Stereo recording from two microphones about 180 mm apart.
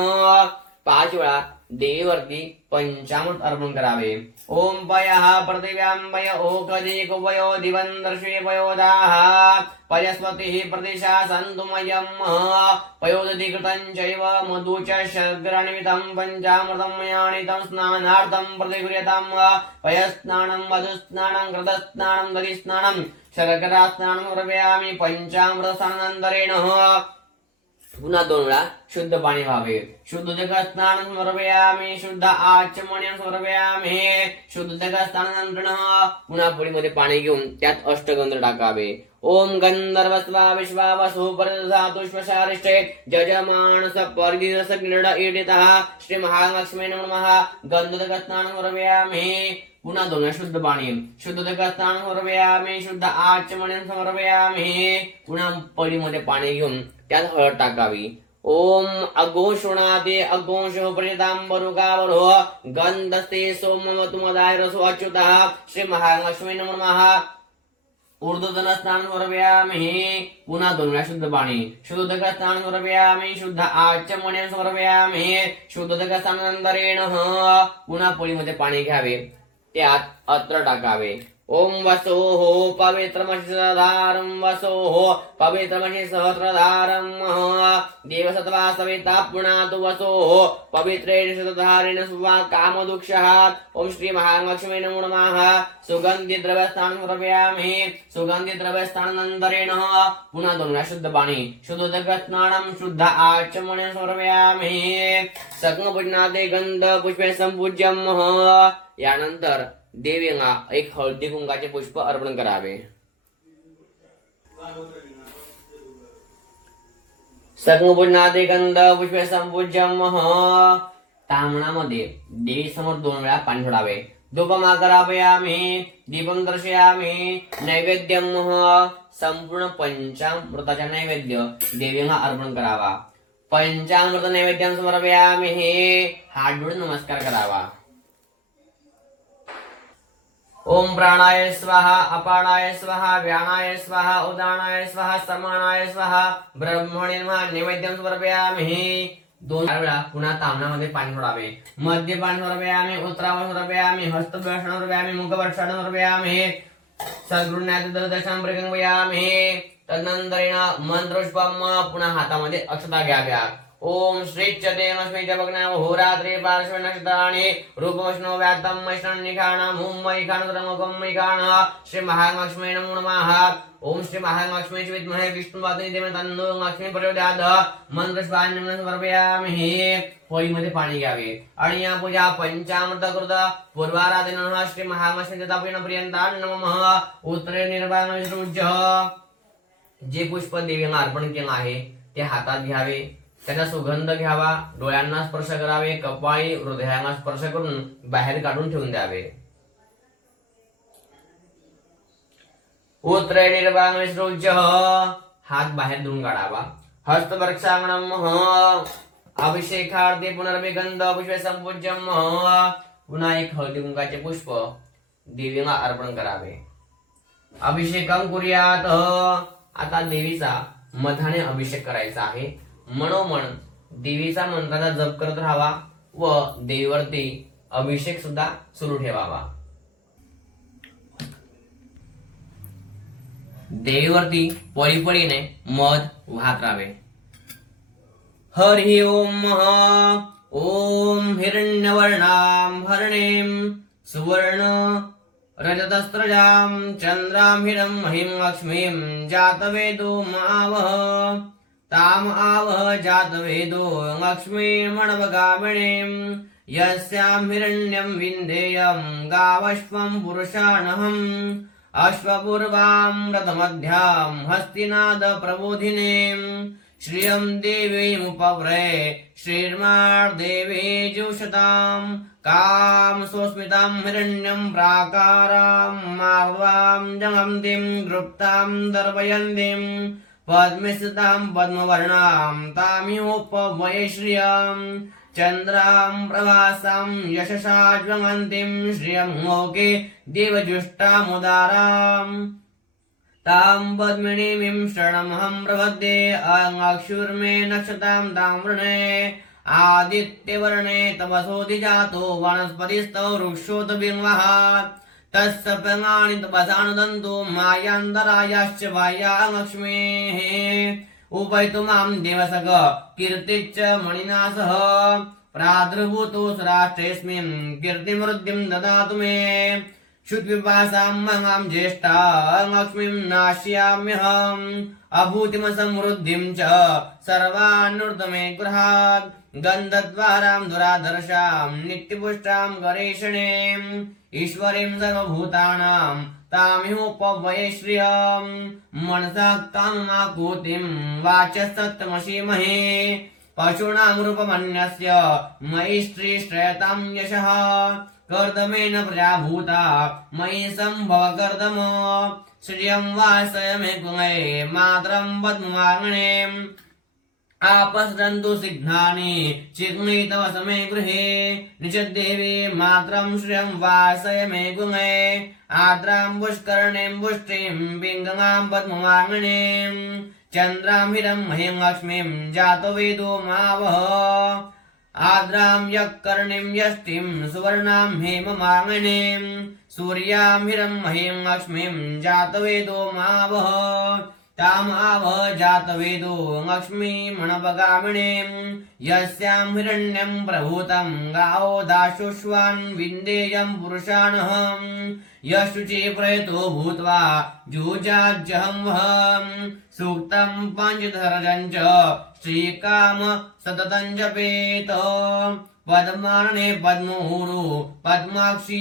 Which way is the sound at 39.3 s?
35° right (ahead or behind).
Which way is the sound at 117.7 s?
45° right (ahead or behind).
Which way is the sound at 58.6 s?
30° right (ahead or behind).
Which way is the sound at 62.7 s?
50° right (ahead or behind).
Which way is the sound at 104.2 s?
45° right (ahead or behind).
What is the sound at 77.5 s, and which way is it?
Speech, 40° right (ahead or behind).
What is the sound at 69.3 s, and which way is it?
Speech, 40° right (ahead or behind).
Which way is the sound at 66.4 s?
40° right (ahead or behind).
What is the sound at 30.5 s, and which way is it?
Speech, 45° right (ahead or behind).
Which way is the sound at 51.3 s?
40° right (ahead or behind).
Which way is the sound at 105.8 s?
55° right (ahead or behind).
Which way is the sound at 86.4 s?
40° right (ahead or behind).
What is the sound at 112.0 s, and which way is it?
Speech, 30° right (ahead or behind).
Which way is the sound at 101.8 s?
45° right (ahead or behind).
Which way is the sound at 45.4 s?
50° right (ahead or behind).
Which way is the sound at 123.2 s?
45° right (ahead or behind).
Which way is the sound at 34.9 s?
45° right (ahead or behind).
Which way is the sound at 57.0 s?
50° right (ahead or behind).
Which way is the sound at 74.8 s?
45° right (ahead or behind).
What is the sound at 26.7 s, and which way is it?
Speech, 50° right (ahead or behind).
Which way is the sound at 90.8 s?
45° right (ahead or behind).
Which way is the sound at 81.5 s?
45° right (ahead or behind).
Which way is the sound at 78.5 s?
55° right (ahead or behind).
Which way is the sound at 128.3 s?
40° right (ahead or behind).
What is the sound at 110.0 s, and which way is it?
Speech, 55° right (ahead or behind).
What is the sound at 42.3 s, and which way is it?
Speech, 40° right (ahead or behind).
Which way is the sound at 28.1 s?
35° right (ahead or behind).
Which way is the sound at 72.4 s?
45° right (ahead or behind).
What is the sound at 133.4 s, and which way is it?
Speech, 45° right (ahead or behind).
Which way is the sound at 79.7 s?
35° right (ahead or behind).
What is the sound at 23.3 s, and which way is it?
Speech, 45° right (ahead or behind).